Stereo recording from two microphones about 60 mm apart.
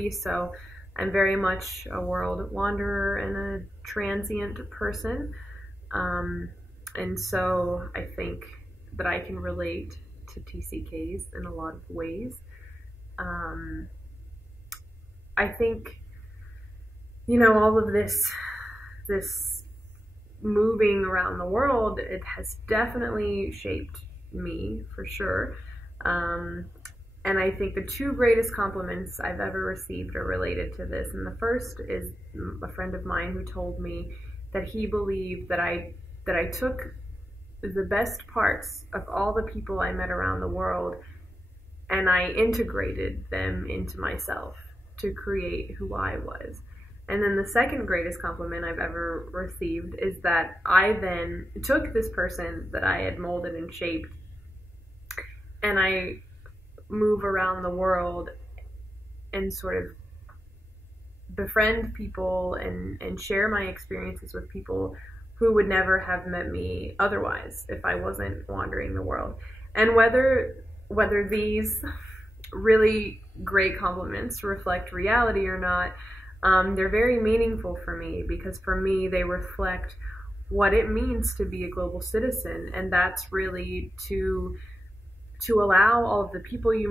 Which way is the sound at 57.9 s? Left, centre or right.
Centre.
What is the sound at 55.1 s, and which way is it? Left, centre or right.
Finger snapping, centre.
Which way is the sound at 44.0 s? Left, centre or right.
Centre.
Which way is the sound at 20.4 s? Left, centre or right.
Right.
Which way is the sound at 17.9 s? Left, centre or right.
Centre.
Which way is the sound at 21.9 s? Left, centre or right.
Right.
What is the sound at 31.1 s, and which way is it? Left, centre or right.
Speech, centre.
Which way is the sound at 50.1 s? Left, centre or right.
Centre.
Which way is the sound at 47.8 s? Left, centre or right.
Centre.